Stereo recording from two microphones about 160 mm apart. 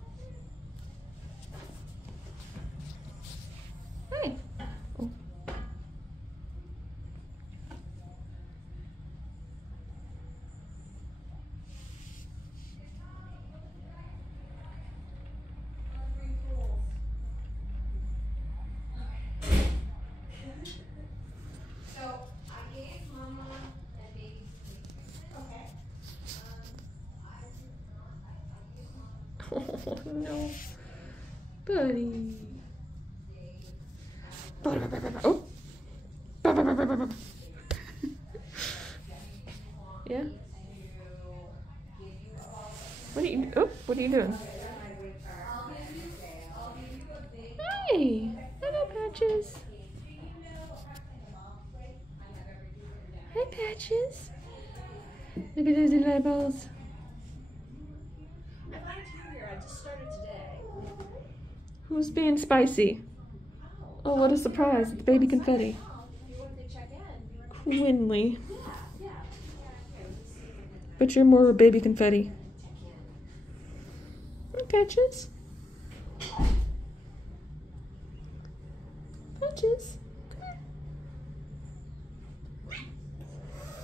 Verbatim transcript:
Hey. Oh. Oh no, buddy. Oh. Yeah. What are you? Oh, what are you doing? Hey, hello, Patches. Hi, Patches. Look at those little eyeballs. Who's being spicy? Oh, what a surprise. It's baby confetti. Quinley. But you're more baby confetti. Patches. Patches.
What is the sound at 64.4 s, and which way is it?
A woman's voice, 15° left (ahead or behind).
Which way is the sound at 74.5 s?
55° left (ahead or behind).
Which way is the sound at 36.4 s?
Centre (ahead or behind).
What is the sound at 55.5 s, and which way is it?
A woman's voice, 5° left (ahead or behind).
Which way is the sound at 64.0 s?
30° left (ahead or behind).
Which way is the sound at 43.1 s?
10° right (ahead or behind).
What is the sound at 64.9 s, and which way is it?
A woman's voice, 25° left (ahead or behind).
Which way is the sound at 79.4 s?
25° left (ahead or behind).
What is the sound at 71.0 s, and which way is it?
Speech, 45° left (ahead or behind).